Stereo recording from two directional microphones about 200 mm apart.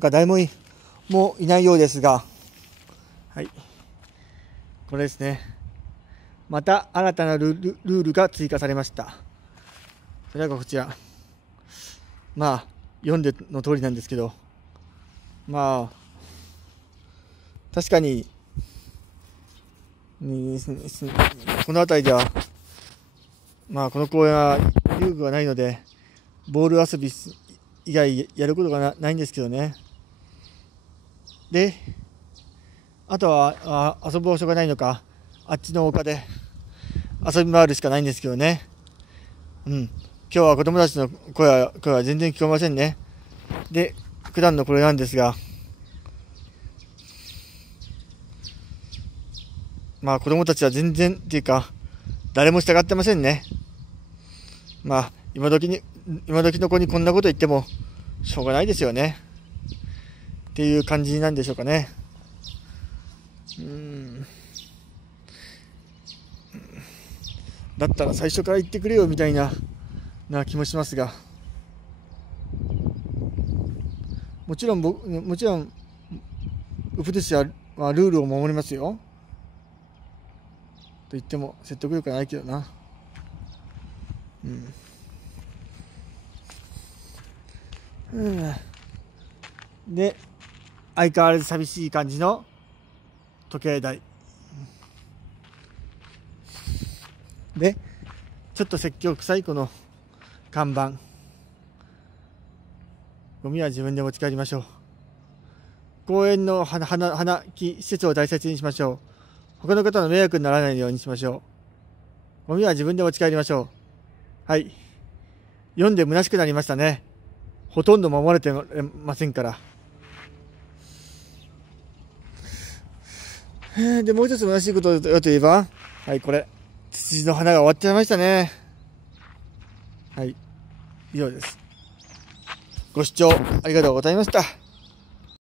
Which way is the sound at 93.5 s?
10° right (ahead or behind).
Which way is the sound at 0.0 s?
15° right (ahead or behind).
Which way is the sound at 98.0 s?
10° right (ahead or behind).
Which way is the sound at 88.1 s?
5° right (ahead or behind).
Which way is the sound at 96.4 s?
25° right (ahead or behind).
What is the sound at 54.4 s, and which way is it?
Speech, 5° left (ahead or behind).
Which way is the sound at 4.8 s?
5° right (ahead or behind).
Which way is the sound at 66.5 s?
Centre (ahead or behind).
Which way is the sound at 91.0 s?
15° right (ahead or behind).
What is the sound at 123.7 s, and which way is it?
Speech, 25° right (ahead or behind).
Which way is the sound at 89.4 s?
Centre (ahead or behind).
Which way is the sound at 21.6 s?
Centre (ahead or behind).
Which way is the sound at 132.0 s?
Centre (ahead or behind).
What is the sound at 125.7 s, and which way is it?
Speech, 5° right (ahead or behind).